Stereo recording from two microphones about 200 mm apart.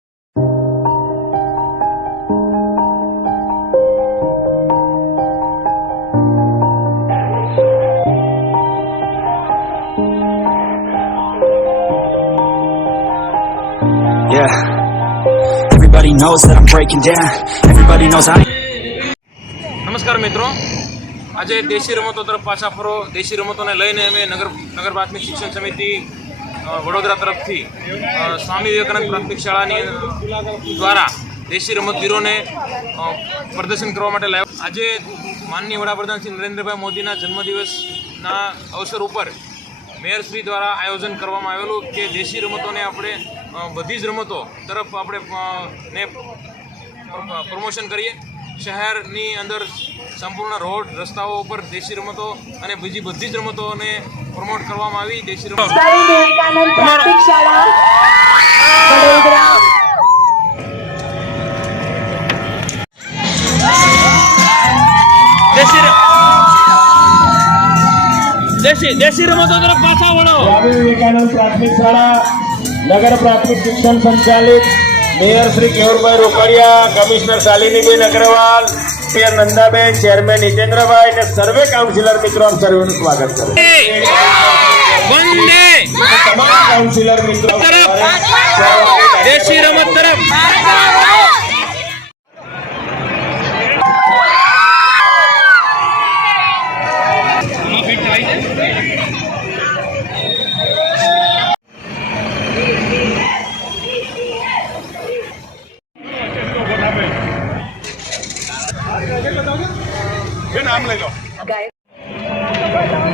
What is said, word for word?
Yeah. Everybody knows that I'm breaking down. Everybody knows I. નમસ્કાર મિત્રો, આજે દેશી રમતો તરફ પાછા ફરો. દેશી રમતોને લઈને અમે નગર નગર પ્રાથમિક શિક્ષણ સમિતિ વડોદરા તરફથી સ્વામી વિવેકાનંદ પ્રાથમિક શાળાની દ્વારા દેશી રમતવીરોને પ્રદર્શન કરવા માટે લાવ્યા. આજે માનનીય વડાપ્રધાન શ્રી નરેન્દ્રભાઈ મોદીના જન્મદિવસના અવસર ઉપર મેયરશ્રી દ્વારા આયોજન કરવામાં આવેલું કે દેશી રમતોને આપણે બધી જ રમતો તરફ આપણે ને પ્રમોશન કરીએ. શહેરની અંદર સંપૂર્ણ રોડ રસ્તાઓ ઉપર દેશી રમતો અને બીજી બધી જ રમતોને પ્રમોટ કરવામાં આવી. દેશી રમતો દેશી દેશી રમતો તરફ પાછા વળો. સ્વામી વિવેકાનંદ પ્રાથમિક શાળા નગર પ્રાથમિક શિક્ષણ સંચાલિત મેયર શ્રી કેવુરભાઈ રોકડિયા, commissioner શાલિનીબેન Agarwal, mayor Nandaben, chairman હિતેન્દ્રભાઈ અને સર્વે કાઉન્સિલર મિત્રો આપ સર્વેનું સ્વાગત કરે. તમામ કાઉન્સિલર મિત્રો દેશી રમત તરફ નામ લઈ લો.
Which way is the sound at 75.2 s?
20° left (ahead or behind).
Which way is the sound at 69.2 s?
20° left (ahead or behind).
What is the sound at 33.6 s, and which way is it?
Speech, centre (ahead or behind).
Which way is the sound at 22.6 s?
Centre (ahead or behind).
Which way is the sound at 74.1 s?
55° left (ahead or behind).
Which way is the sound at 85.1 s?
55° right (ahead or behind).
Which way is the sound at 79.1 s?
10° left (ahead or behind).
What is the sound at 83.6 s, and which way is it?
Speech, 45° right (ahead or behind).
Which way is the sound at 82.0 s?
10° left (ahead or behind).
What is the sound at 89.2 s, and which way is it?
A man's voice, 60° right (ahead or behind).